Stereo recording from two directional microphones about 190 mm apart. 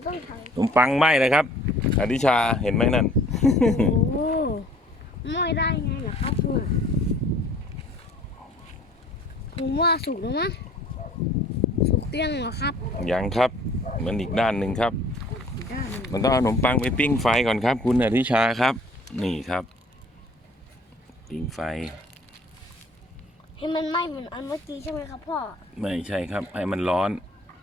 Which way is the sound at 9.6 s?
55° left (ahead or behind).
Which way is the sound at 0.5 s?
15° right (ahead or behind).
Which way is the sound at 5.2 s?
70° left (ahead or behind).